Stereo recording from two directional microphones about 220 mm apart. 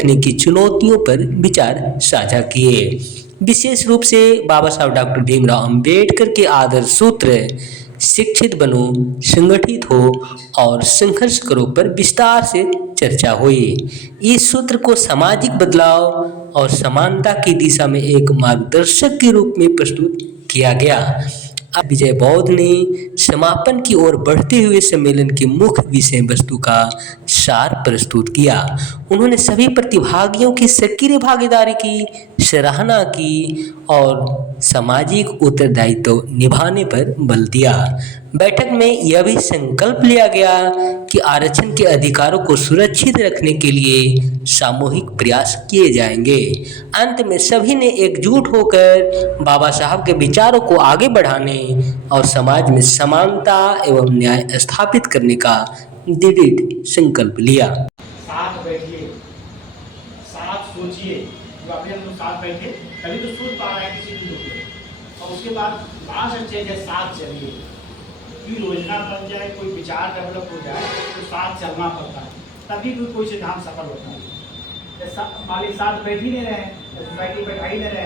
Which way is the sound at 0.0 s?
45° right (ahead or behind).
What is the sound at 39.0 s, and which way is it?
Speech, 45° right (ahead or behind).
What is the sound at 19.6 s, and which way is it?
A man's voice, 45° right (ahead or behind).